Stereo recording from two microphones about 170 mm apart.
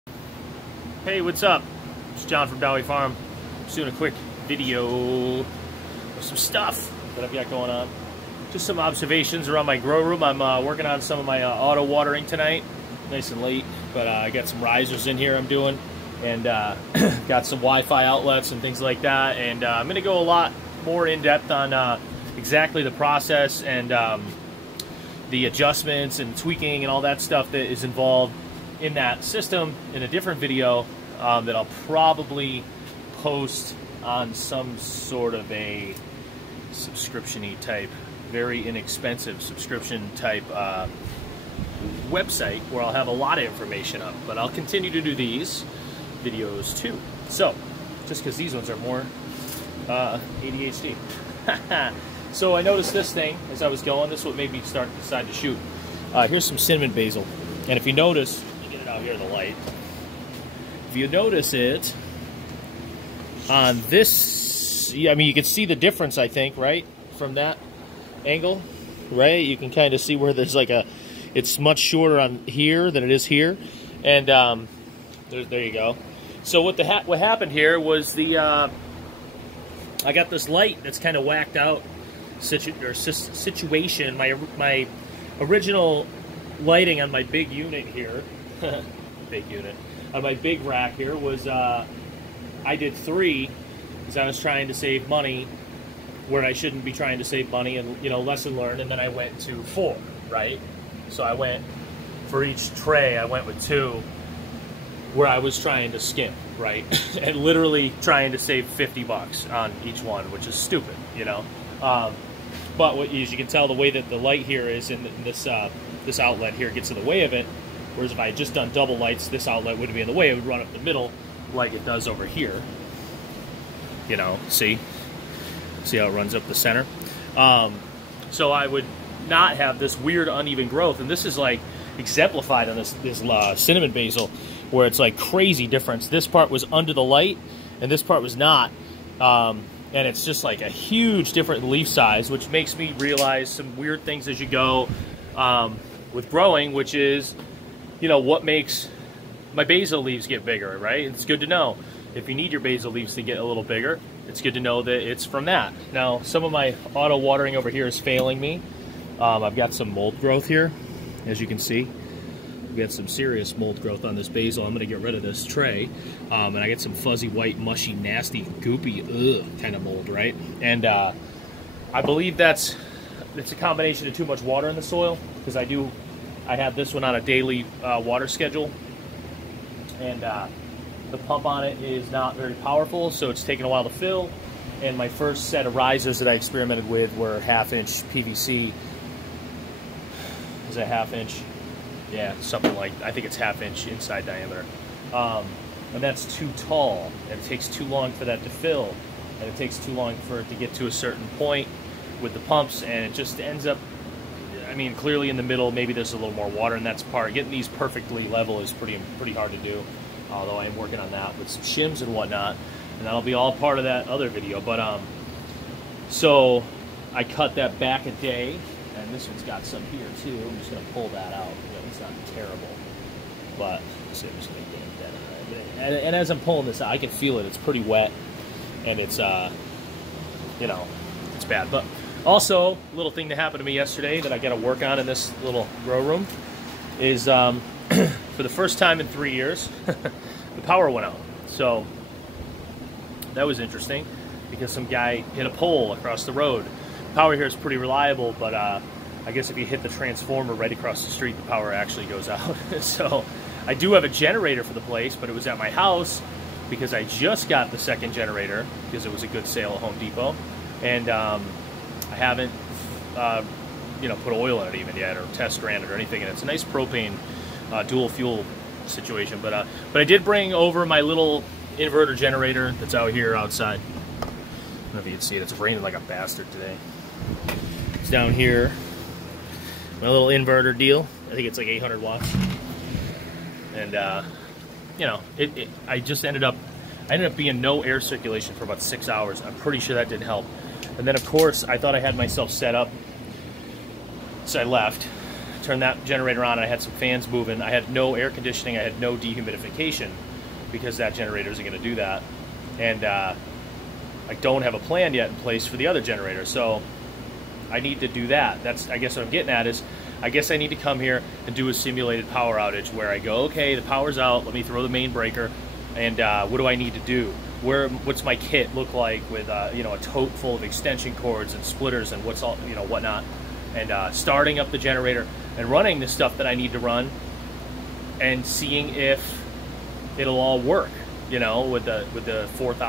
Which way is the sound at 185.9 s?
20° left (ahead or behind).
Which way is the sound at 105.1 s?
35° right (ahead or behind).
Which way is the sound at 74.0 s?
35° left (ahead or behind).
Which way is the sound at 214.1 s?
5° right (ahead or behind).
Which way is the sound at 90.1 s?
35° right (ahead or behind).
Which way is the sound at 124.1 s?
70° left (ahead or behind).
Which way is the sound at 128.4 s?
5° right (ahead or behind).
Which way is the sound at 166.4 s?
70° left (ahead or behind).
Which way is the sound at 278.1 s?
65° left (ahead or behind).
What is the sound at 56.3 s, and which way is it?
Speech, 35° left (ahead or behind).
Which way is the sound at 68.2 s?
45° left (ahead or behind).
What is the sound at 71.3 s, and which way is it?
Speech, 50° left (ahead or behind).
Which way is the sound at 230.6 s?
15° left (ahead or behind).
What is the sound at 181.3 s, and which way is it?
Speech, 10° right (ahead or behind).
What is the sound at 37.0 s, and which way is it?
Speech, 10° right (ahead or behind).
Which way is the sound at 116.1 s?
60° right (ahead or behind).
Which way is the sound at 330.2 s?
15° right (ahead or behind).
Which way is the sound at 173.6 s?
15° right (ahead or behind).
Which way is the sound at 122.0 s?
40° left (ahead or behind).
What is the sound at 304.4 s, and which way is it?
Speech, 10° right (ahead or behind).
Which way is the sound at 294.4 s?
Centre (ahead or behind).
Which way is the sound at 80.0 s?
70° right (ahead or behind).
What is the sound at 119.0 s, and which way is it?
Speech, 50° right (ahead or behind).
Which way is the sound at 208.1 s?
35° left (ahead or behind).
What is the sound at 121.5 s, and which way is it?
Speech, 20° left (ahead or behind).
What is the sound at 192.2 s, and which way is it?
Speech, centre (ahead or behind).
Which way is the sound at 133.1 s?
60° left (ahead or behind).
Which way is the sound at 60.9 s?
50° left (ahead or behind).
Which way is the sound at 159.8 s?
50° left (ahead or behind).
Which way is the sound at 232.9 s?
Centre (ahead or behind).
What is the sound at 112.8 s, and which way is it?
Speech, 35° right (ahead or behind).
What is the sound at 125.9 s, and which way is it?
Speech, 65° left (ahead or behind).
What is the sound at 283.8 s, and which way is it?
Speech, 5° right (ahead or behind).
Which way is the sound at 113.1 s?
60° right (ahead or behind).